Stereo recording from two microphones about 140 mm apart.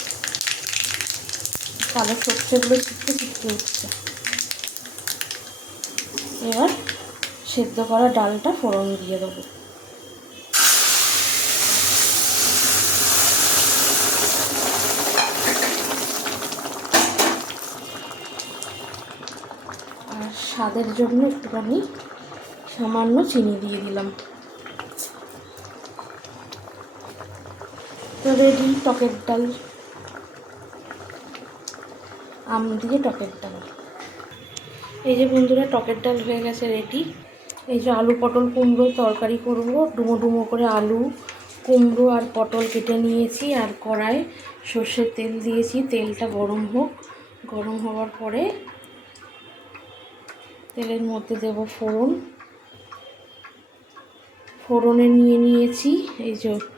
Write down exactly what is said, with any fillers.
কালো সর্ষেগুলো ছিটকে ছিটকে উঠছে। এবার সেদ্ধ করা ডালটা ফোড়ন দিয়ে দেবো। আর স্বাদের জন্য একটুখানি সামান্য চিনি দিয়ে দিলাম। তো রেডি টকের ডাল, আম দিয়ে টকের ডাল। এই যে বন্ধুরা টকের ডাল হয়ে গেছে রেডি। এই যে আলু পটল কুমড়ো তরকারি করব। ডুমো ডুমো করে আলু কুমড়ো আর পটল কেটে নিয়েছি, আর কড়াই সর্ষের তেল দিয়েছি। তেলটা গরম হোক, গরম হওয়ার পরে তেলের মধ্যে দেব ফোড়ন। ফোড়নে নিয়ে নিয়েছি এই যে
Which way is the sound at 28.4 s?
25° right (ahead or behind).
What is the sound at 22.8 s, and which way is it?
Speech, 25° right (ahead or behind).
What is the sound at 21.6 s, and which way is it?
Speech, 30° right (ahead or behind).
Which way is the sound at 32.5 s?
25° right (ahead or behind).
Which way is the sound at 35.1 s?
20° right (ahead or behind).